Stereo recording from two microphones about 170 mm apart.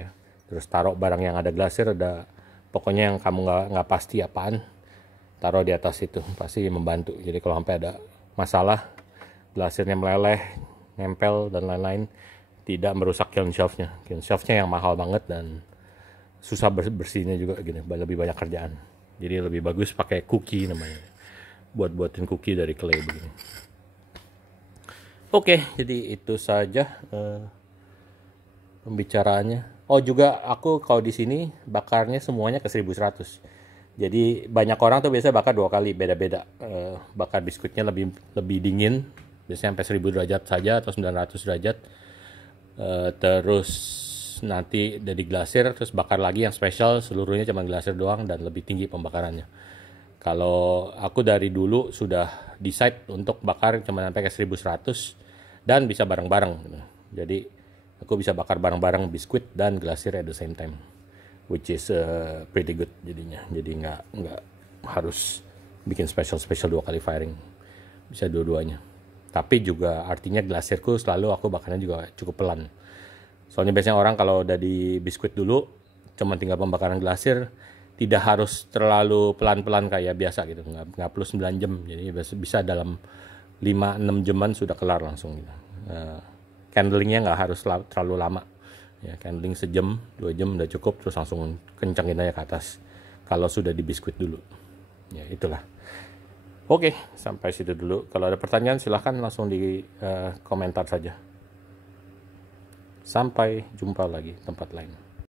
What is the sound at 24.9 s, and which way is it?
Speech, 10° right (ahead or behind).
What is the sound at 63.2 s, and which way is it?
A man's voice, 20° right (ahead or behind).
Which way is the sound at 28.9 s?
25° right (ahead or behind).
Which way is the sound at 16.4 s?
20° right (ahead or behind).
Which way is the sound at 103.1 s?
15° right (ahead or behind).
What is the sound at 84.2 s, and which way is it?
Speech, 25° right (ahead or behind).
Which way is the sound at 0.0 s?
15° right (ahead or behind).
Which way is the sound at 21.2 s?
10° right (ahead or behind).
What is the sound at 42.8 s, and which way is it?
Speech, 30° right (ahead or behind).